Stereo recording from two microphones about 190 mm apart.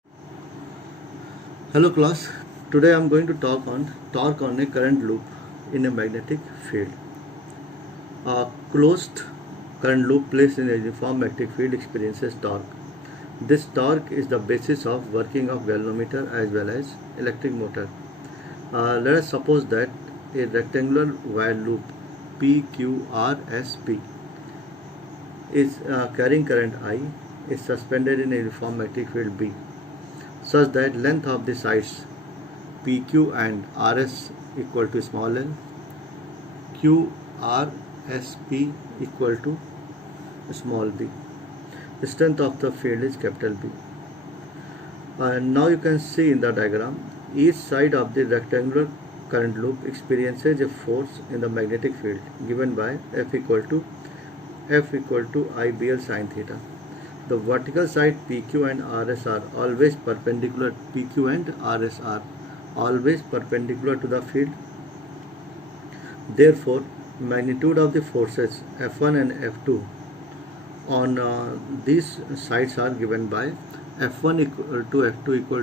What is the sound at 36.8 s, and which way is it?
Speech, 60° right (ahead or behind).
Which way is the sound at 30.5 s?
90° right.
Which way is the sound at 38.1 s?
55° right (ahead or behind).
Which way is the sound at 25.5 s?
90° right.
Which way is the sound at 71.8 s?
80° right.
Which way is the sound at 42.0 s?
90° right.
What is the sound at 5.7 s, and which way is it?
Speech, 90° right.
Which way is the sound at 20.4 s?
90° right.